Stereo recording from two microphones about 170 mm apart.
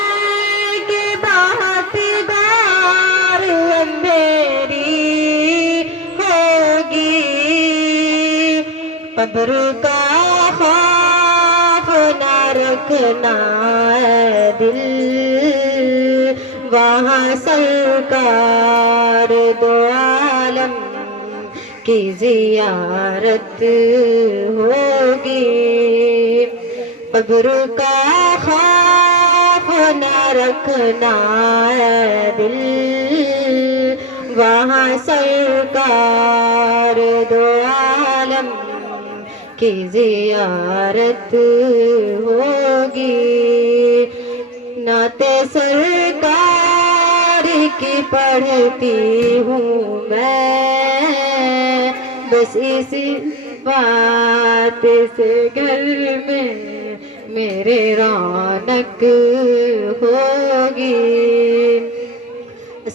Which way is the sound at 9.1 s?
40° right (ahead or behind).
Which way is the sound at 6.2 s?
40° right (ahead or behind).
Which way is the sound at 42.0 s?
40° right (ahead or behind).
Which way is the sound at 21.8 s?
45° right (ahead or behind).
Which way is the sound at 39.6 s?
45° right (ahead or behind).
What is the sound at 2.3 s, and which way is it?
Music, 20° right (ahead or behind).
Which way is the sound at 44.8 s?
40° right (ahead or behind).